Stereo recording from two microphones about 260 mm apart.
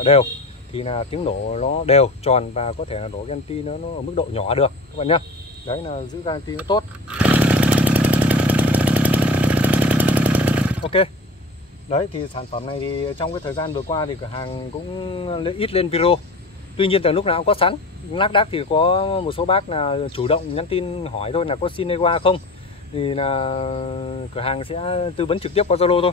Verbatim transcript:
đều thì là tiếng nổ nó đều tròn và có thể là nổ ganti nó, nó ở mức độ nhỏ được các bạn nhé. Đấy là giữ ganti nó tốt. Ok. Đấy thì sản phẩm này thì trong cái thời gian vừa qua thì cửa hàng cũng ít lên video. Tuy nhiên từ lúc nào cũng có sẵn. Lác đác thì có một số bác là chủ động nhắn tin hỏi thôi là có xin qua không, thì là cửa hàng sẽ tư vấn trực tiếp qua Zalo thôi.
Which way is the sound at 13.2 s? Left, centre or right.
Centre.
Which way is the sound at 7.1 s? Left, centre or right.
Centre.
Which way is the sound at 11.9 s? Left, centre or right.
Centre.